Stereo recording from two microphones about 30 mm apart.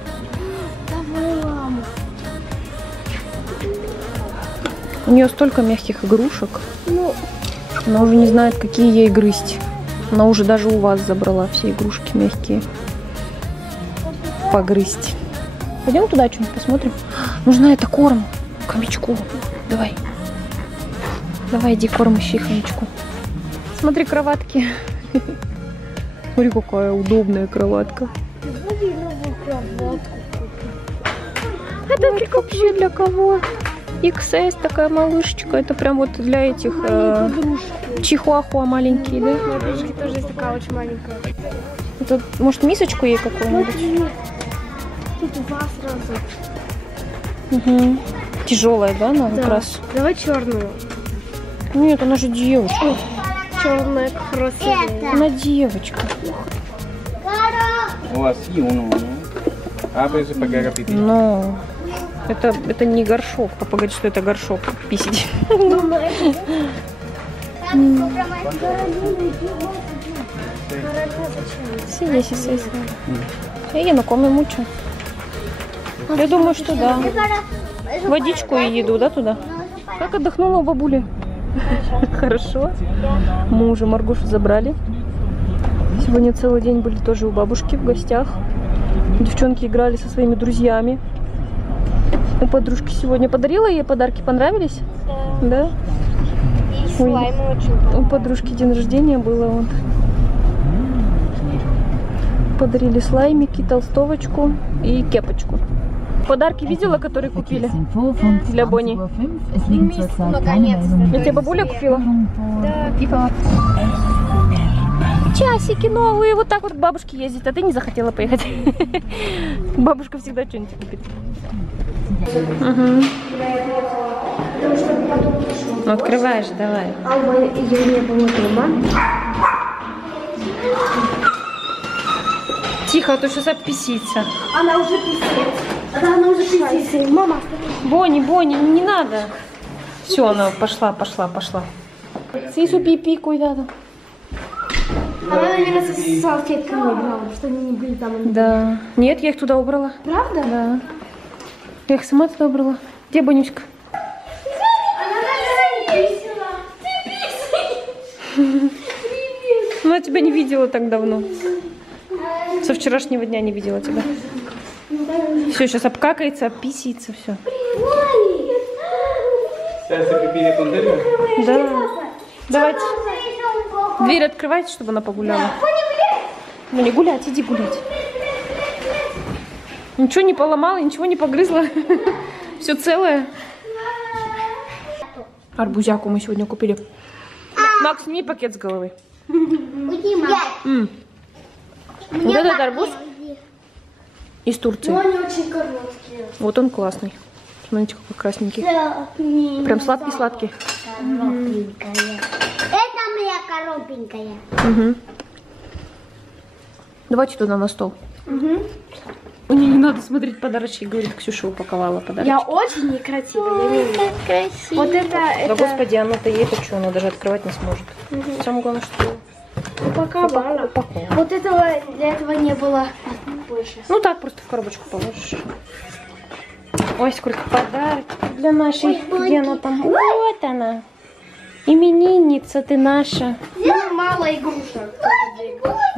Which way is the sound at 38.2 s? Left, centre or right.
Centre.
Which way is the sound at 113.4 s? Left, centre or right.
Centre.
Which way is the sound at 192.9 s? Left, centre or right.
Centre.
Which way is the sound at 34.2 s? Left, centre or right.
Right.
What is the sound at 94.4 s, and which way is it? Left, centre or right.
Speech, centre.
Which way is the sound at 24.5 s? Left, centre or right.
Right.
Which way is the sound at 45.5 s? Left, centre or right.
Centre.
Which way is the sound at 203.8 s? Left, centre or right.
Right.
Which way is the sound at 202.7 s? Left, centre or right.
Right.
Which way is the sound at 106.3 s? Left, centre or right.
Right.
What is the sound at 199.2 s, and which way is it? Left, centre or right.
A woman's voice, right.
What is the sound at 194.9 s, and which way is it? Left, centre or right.
Speech, centre.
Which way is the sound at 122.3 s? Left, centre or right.
Centre.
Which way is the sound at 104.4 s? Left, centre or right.
Centre.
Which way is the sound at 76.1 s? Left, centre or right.
Centre.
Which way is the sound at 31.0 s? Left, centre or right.
Left.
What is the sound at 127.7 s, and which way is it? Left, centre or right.
Speech, centre.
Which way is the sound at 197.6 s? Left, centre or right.
Centre.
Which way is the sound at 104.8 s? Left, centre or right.
Centre.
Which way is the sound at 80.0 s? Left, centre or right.
Centre.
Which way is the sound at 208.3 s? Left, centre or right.
Centre.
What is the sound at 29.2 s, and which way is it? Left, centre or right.
Music, centre.